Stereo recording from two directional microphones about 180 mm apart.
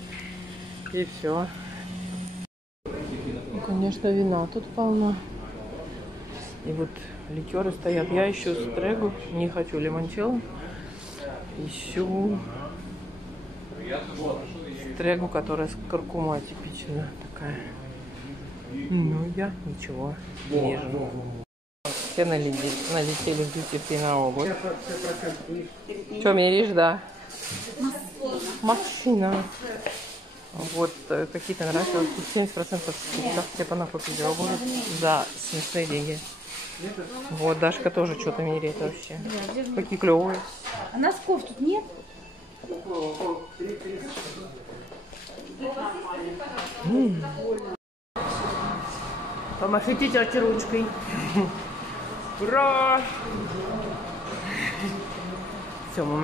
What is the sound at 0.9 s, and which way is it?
Speech, 20° right (ahead or behind).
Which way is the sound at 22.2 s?
30° right (ahead or behind).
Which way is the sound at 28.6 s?
20° right (ahead or behind).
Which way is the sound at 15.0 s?
10° right (ahead or behind).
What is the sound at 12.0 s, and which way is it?
Speech, 5° right (ahead or behind).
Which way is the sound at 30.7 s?
5° right (ahead or behind).